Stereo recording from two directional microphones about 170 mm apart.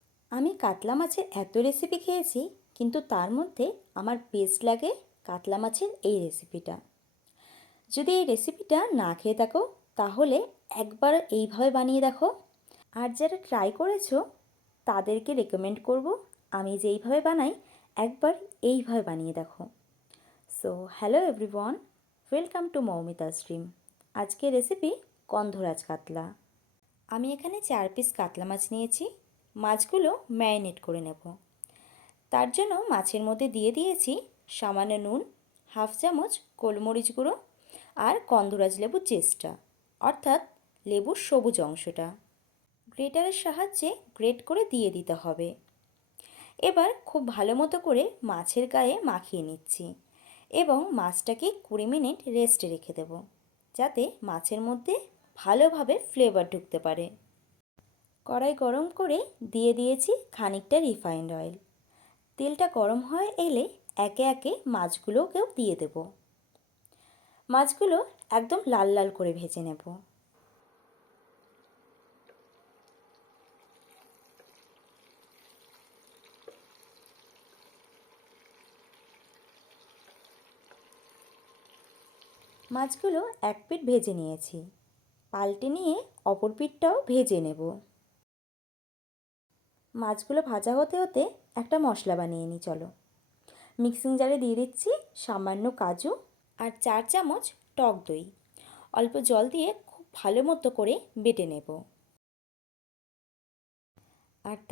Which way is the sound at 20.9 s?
30° left (ahead or behind).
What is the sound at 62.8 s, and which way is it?
Speech, 35° left (ahead or behind).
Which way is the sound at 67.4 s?
35° left (ahead or behind).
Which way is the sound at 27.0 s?
45° left (ahead or behind).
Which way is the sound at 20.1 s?
30° left (ahead or behind).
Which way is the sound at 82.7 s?
25° left (ahead or behind).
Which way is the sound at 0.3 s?
30° left (ahead or behind).